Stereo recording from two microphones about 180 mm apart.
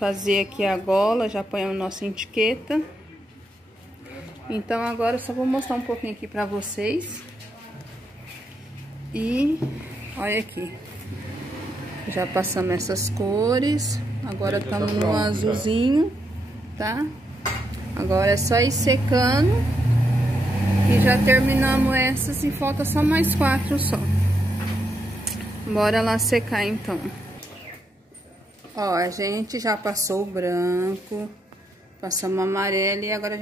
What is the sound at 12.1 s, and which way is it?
A woman's voice, 15° right (ahead or behind).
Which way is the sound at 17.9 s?
15° right (ahead or behind).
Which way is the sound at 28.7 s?
20° right (ahead or behind).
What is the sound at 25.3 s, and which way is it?
A woman's voice, centre (ahead or behind).